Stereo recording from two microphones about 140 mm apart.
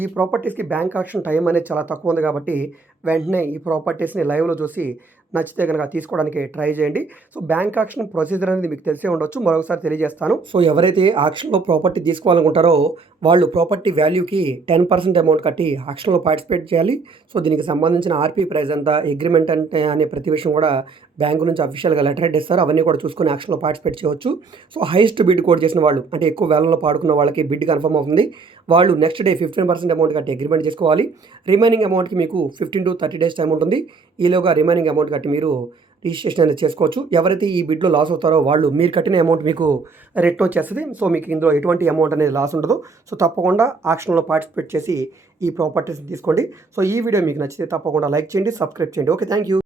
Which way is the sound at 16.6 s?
40° right (ahead or behind).